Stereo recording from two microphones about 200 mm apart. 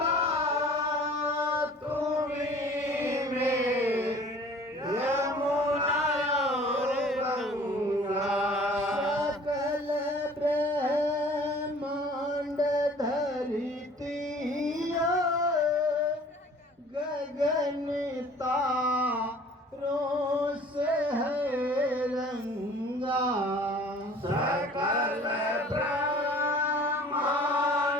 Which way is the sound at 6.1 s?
Centre (ahead or behind).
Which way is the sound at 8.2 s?
Centre (ahead or behind).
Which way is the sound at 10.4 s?
10° left (ahead or behind).